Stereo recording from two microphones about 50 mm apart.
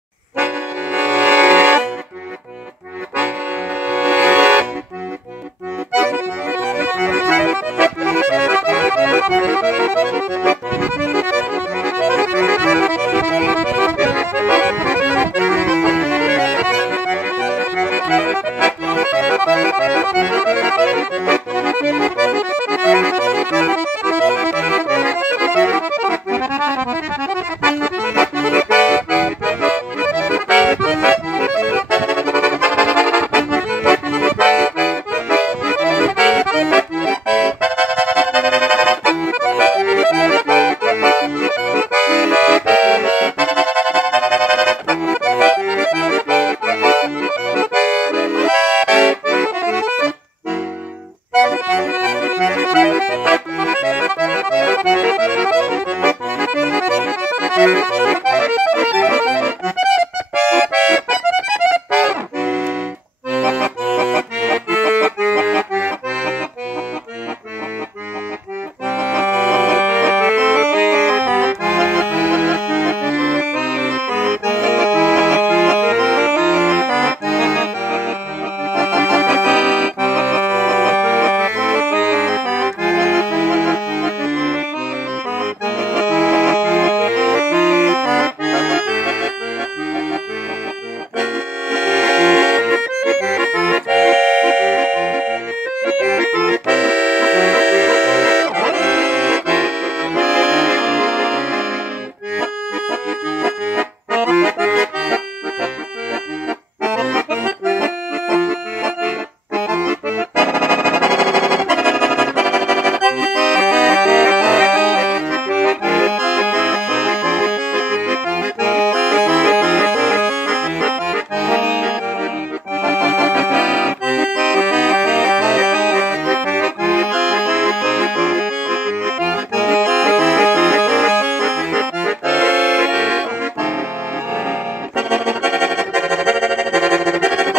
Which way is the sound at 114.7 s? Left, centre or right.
Right.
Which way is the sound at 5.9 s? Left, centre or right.
Right.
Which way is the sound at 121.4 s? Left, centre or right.
Right.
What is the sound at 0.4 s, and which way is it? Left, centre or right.
Accordion, right.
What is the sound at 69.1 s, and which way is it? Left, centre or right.
Music, right.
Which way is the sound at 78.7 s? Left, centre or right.
Right.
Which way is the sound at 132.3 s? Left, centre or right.
Right.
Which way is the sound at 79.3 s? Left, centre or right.
Right.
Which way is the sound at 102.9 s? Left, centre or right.
Right.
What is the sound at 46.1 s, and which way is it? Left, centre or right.
Accordion, right.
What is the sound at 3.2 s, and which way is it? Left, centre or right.
Accordion, right.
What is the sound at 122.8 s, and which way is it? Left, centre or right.
Accordion, right.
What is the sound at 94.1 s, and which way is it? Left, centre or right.
Music, right.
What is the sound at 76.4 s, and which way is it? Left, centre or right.
Accordion, right.